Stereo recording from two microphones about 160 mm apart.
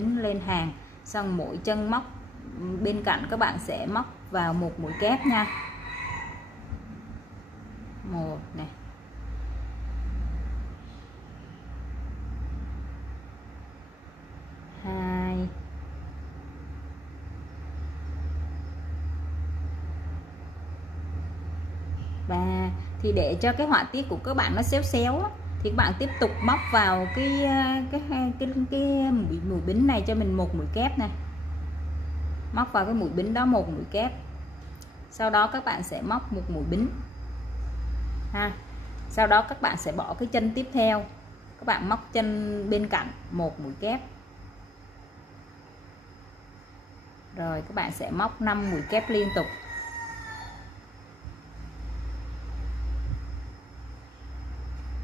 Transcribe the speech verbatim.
lên hàng, xong mỗi chân móc bên cạnh các bạn sẽ móc vào một mũi kép nha. Một này, hai, ba. Thì để cho cái họa tiết của các bạn nó xéo xéo thì các bạn tiếp tục móc vào cái cái cái cái, cái mũi, mũi bính này cho mình một mũi kép này, móc vào cái mũi bính đó một mũi kép, sau đó các bạn sẽ móc một mũi bính ha. Sau đó các bạn sẽ bỏ cái chân tiếp theo, các bạn móc chân bên cạnh một mũi kép, rồi các bạn sẽ móc năm mũi kép liên tục.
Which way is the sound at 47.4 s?
20° left (ahead or behind).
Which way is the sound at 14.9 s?
20° left (ahead or behind).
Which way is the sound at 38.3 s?
15° left (ahead or behind).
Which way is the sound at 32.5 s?
20° left (ahead or behind).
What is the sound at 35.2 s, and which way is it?
A woman's voice, 20° left (ahead or behind).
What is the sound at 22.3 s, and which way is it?
A woman's voice, 20° left (ahead or behind).